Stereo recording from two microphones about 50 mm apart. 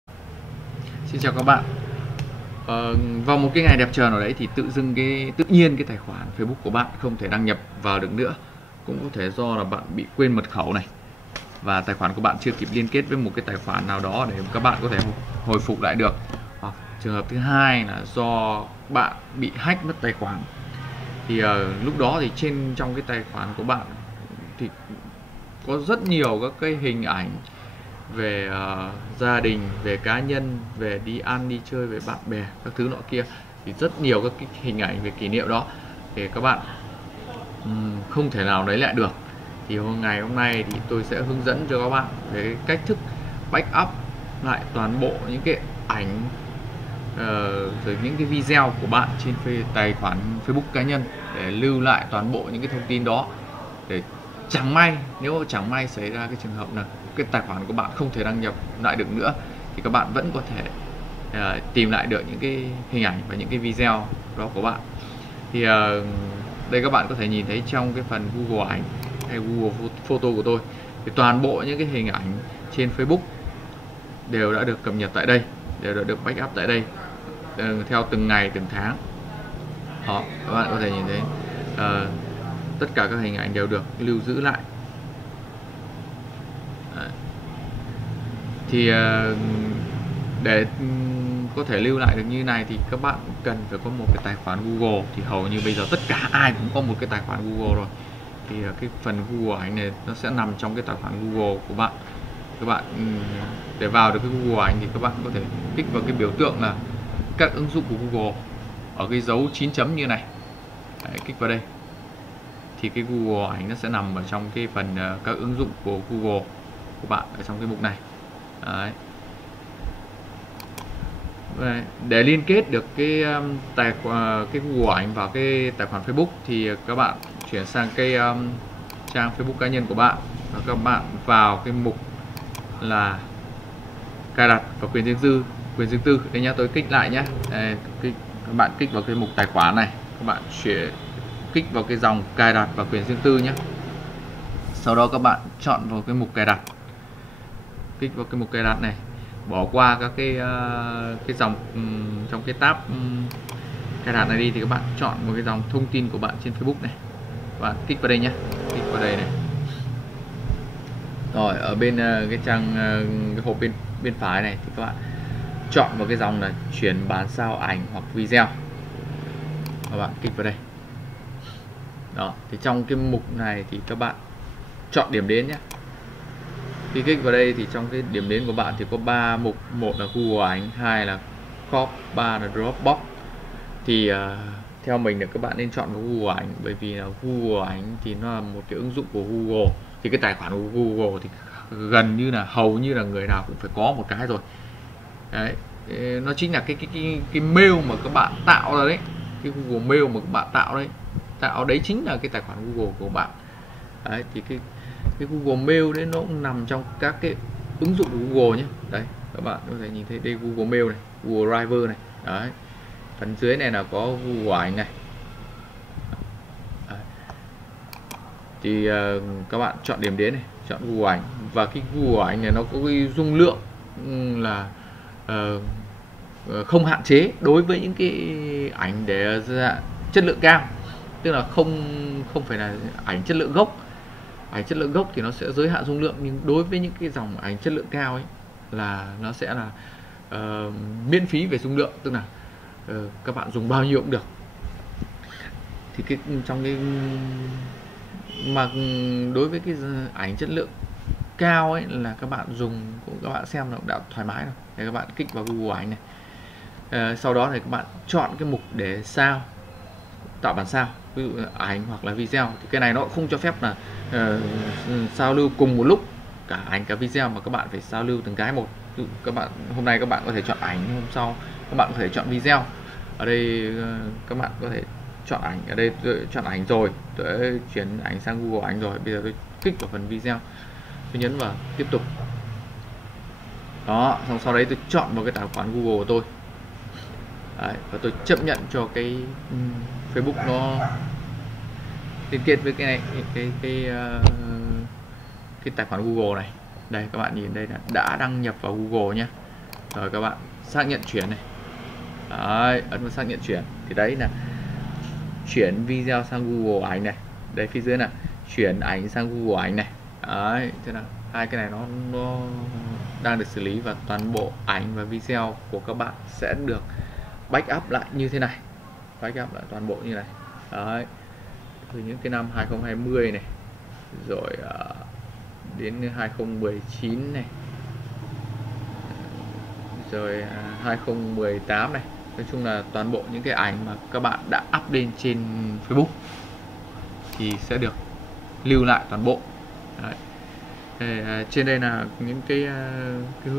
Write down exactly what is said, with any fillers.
Xin chào các bạn. Ờ, vào một cái ngày đẹp trời nào đấy thì tự dưng cái tự nhiên cái tài khoản Facebook của bạn không thể đăng nhập vào được nữa. Cũng có thể do là bạn bị quên mật khẩu này, và tài khoản của bạn chưa kịp liên kết với một cái tài khoản nào đó để các bạn có thể hồi phục lại được. Hoặc trường hợp thứ hai là do bạn bị hack mất tài khoản. Thì uh, lúc đó thì trên trong cái tài khoản của bạn thì có rất nhiều các cái hình ảnh về uh, gia đình, về cá nhân, về đi ăn, đi chơi, về bạn bè, các thứ nọ kia. Thì rất nhiều các cái hình ảnh về kỷ niệm đó thì các bạn um, không thể nào lấy lại được. Thì hôm ngày hôm nay thì tôi sẽ hướng dẫn cho các bạn về cái cách thức backup lại toàn bộ những cái ảnh uh, rồi những cái video của bạn trên tài khoản Facebook cá nhân, để lưu lại toàn bộ những cái thông tin đó, để chẳng may nếu chẳng may xảy ra cái trường hợp là cái tài khoản của bạn không thể đăng nhập lại được nữa thì các bạn vẫn có thể uh, tìm lại được những cái hình ảnh và những cái video đó của bạn. Thì uh, đây các bạn có thể nhìn thấy trong cái phần Google ảnh hay Google Photo của tôi thì toàn bộ những cái hình ảnh trên Facebook đều đã được cập nhật tại đây, đều đã được backup tại đây theo từng ngày, từng tháng. Đó, các bạn có thể nhìn thấy uh, tất cả các hình ảnh đều được lưu giữ lại. Đấy. Thì uh, để có thể lưu lại được như này thì các bạn cần phải có một cái tài khoản Google. Thì hầu như bây giờ tất cả ai cũng có một cái tài khoản Google rồi. Thì cái phần Google ảnh này nó sẽ nằm trong cái tài khoản Google của bạn. Các bạn để vào được cái Google ảnh thì các bạn có thể kích vào cái biểu tượng là các ứng dụng của Google ở cái dấu chín chấm như này. Đấy, kích vào đây thì cái Google ảnh nó sẽ nằm ở trong cái phần uh, các ứng dụng của Google của bạn ở trong cái mục này. Đấy. Để liên kết được cái um, tài khoản cái Google ảnh vào cái tài khoản Facebook thì các bạn chuyển sang cái um, trang Facebook cá nhân của bạn và các bạn vào cái mục là cài đặt và quyền riêng tư quyền riêng tư đây nhá. Tôi kích lại nhé. Các bạn kích vào cái mục tài khoản này, các bạn chuyển kích vào cái dòng cài đặt và quyền riêng tư nhé. Sau đó các bạn chọn vào cái mục cài đặt, kích vào cái mục cài đặt này, bỏ qua các cái uh, cái dòng um, trong cái tab um, cài đặt này đi, thì các bạn chọn một cái dòng thông tin của bạn trên Facebook này, các bạn kích vào đây nhé, kích vào đây này. Rồi ở bên uh, cái trang uh, cái hộp bên bên phải này thì các bạn chọn vào cái dòng là chuyển bản sao ảnh hoặc video, các bạn kích vào đây. Đó, thì trong cái mục này thì các bạn chọn điểm đến nhé. Khi kích vào đây thì trong cái điểm đến của bạn thì có ba mục, một là Google ảnh, hai là Crop, ba là Dropbox. Thì uh, theo mình là các bạn nên chọn Google ảnh, bởi vì là Google ảnh thì nó là một cái ứng dụng của Google. Thì cái tài khoản của Google thì gần như là hầu như là người nào cũng phải có một cái rồi. Đấy, nó chính là cái cái cái cái mail mà các bạn tạo ra đấy, cái Google Mail mà các bạn tạo đấy, tạo đấy chính là cái tài khoản Google của bạn. Đấy, thì cái cái Google Mail đấy nó cũng nằm trong các cái ứng dụng của Google nhé. Đấy, các bạn có thể nhìn thấy đây Google Mail này, Google Drive này. Đấy, phần dưới này là có Google ảnh này. Đấy. Thì uh, các bạn chọn điểm đến này, chọn Google ảnh, và cái Google ảnh này nó có cái dung lượng là uh, không hạn chế đối với những cái ảnh để ra chất lượng cao, tức là không không phải là ảnh chất lượng gốc. Ảnh chất lượng gốc thì nó sẽ giới hạn dung lượng, nhưng đối với những cái dòng ảnh chất lượng cao ấy là nó sẽ là uh, miễn phí về dung lượng, tức là uh, các bạn dùng bao nhiêu cũng được. Thì cái trong cái mà đối với cái ảnh chất lượng cao ấy là các bạn dùng, các bạn xem nó cũng đã thoải mái rồi. Để các bạn kích vào Google ảnh này, uh, sau đó thì các bạn chọn cái mục để sao, tạo bản sao, ví dụ ảnh hoặc là video. Thì cái này nó không cho phép là uh, sao lưu cùng một lúc cả ảnh cả video, mà các bạn phải sao lưu từng cái một. Ví dụ các bạn hôm nay các bạn có thể chọn ảnh, hôm sau các bạn có thể chọn video. Ở đây uh, các bạn có thể chọn ảnh, ở đây tôi chọn ảnh rồi, tôi chuyển ảnh sang Google ảnh rồi, bây giờ tôi kích vào phần video, tôi nhấn vào tiếp tục. Đó, xong sau đấy tôi chọn một cái tài khoản Google của tôi. Đấy, và tôi chấp nhận cho cái um, Facebook nó liên kết với cái này, cái cái cái, uh, cái tài khoản Google này. Đây các bạn nhìn đây là đã đăng nhập vào Google nhé. Rồi các bạn xác nhận chuyển này. Đấy, ấn vào xác nhận chuyển. Thì đấy là chuyển video sang Google ảnh này. Đây phía dưới là chuyển ảnh sang Google ảnh này. Đấy, thế nào hai cái này nó nó đang được xử lý, và toàn bộ ảnh và video của các bạn sẽ được backup lại như thế này, backup lại toàn bộ như này. Đấy, từ những cái năm hai không hai không này, rồi uh, đến hai không một chín này, rồi uh, hai không một tám này. Nói chung là toàn bộ những cái ảnh mà các bạn đã up lên trên Facebook thì sẽ được lưu lại toàn bộ. Đấy. Thì, uh, trên đây là những cái, uh, cái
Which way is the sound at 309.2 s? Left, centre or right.
Left.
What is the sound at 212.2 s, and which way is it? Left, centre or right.
A man's voice, centre.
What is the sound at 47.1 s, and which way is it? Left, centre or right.
Speech, centre.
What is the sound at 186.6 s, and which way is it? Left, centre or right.
Speech, left.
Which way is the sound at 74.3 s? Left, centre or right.
Centre.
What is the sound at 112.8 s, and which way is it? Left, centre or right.
A man's voice, centre.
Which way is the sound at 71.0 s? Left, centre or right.
Centre.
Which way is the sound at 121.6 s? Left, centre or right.
Centre.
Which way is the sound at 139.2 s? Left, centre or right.
Centre.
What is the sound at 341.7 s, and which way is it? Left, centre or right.
A man's voice, centre.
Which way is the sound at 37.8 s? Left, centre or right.
Centre.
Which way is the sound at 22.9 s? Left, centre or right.
Centre.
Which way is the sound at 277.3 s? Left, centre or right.
Left.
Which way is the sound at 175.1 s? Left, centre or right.
Centre.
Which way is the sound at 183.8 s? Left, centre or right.
Centre.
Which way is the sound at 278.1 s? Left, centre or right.
Centre.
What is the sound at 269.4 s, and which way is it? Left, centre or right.
A man's voice, left.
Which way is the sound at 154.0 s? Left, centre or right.
Centre.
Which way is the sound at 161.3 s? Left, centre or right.
Centre.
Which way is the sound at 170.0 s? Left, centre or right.
Centre.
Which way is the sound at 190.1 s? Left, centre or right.
Centre.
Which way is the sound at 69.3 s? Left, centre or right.
Centre.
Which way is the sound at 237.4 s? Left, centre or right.
Centre.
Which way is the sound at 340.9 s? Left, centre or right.
Centre.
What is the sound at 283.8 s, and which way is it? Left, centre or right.
Speech, centre.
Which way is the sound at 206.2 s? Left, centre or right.
Centre.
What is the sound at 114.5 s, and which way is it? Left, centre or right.
Speech, centre.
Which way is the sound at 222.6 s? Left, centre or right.
Left.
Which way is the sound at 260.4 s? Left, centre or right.
Centre.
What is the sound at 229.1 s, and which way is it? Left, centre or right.
Speech, centre.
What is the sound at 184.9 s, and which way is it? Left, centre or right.
Speech, centre.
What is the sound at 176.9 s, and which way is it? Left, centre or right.
Speech, centre.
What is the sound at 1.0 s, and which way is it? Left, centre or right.
Speech, centre.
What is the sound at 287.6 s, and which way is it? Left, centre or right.
Speech, centre.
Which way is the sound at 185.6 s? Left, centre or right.
Centre.